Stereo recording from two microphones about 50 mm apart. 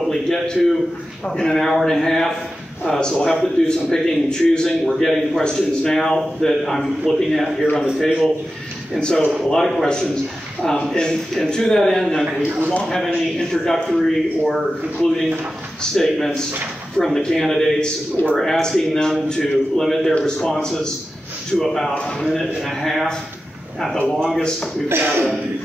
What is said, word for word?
probably get to in an hour and a half, uh, so I'll have to do some picking and choosing. We're getting questions now that I'm looking at here on the table, and so a lot of questions. Um, and, and to that end, then, we, we won't have any introductory or concluding statements from the candidates. We're asking them to limit their responses to about a minute and a half at the longest. We've got a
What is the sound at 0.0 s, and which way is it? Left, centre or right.
A man's voice, centre.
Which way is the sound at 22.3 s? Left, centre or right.
Centre.